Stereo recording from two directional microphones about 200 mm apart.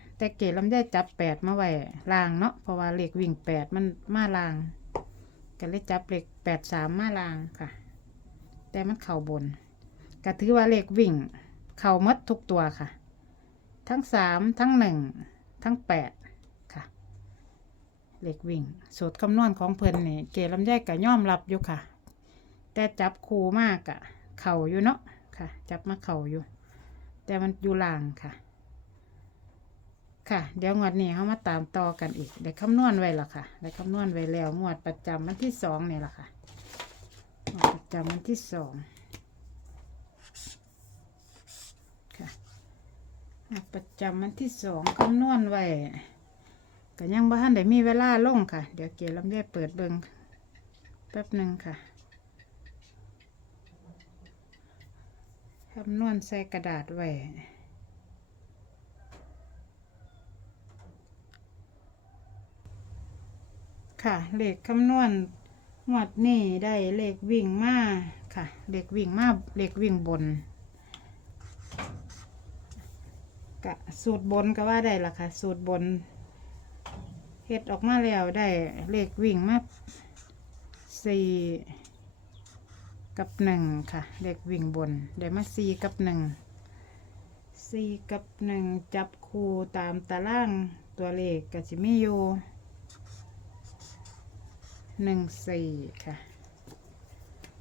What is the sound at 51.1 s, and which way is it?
Speech, 60° left (ahead or behind).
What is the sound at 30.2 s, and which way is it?
Speech, 55° left (ahead or behind).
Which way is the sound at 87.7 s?
45° left (ahead or behind).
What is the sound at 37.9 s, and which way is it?
Speech, 60° left (ahead or behind).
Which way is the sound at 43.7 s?
60° left (ahead or behind).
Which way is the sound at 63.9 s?
55° left (ahead or behind).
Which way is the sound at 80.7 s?
55° left (ahead or behind).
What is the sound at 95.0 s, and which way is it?
Speech, 60° left (ahead or behind).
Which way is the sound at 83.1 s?
55° left (ahead or behind).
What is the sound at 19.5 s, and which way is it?
A woman's voice, 55° left (ahead or behind).